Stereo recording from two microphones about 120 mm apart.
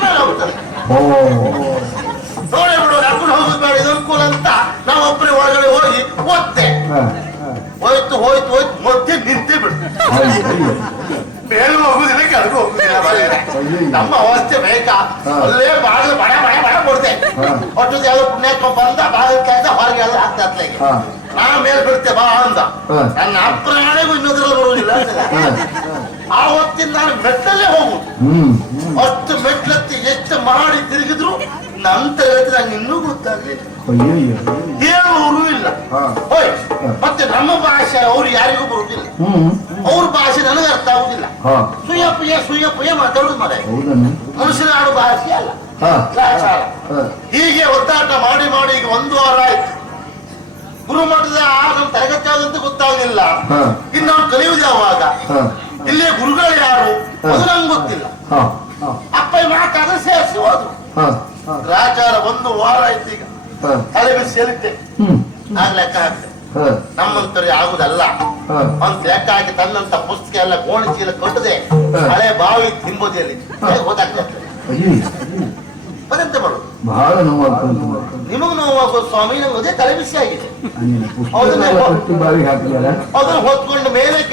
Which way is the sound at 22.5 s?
35° left (ahead or behind).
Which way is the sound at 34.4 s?
30° left (ahead or behind).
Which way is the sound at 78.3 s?
30° left (ahead or behind).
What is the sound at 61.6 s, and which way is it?
A man's voice, 35° left (ahead or behind).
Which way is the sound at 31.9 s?
30° left (ahead or behind).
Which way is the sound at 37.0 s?
30° left (ahead or behind).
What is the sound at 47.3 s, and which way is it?
A man's voice, 30° left (ahead or behind).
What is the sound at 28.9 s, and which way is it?
A man's voice, 35° left (ahead or behind).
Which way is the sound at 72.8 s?
30° left (ahead or behind).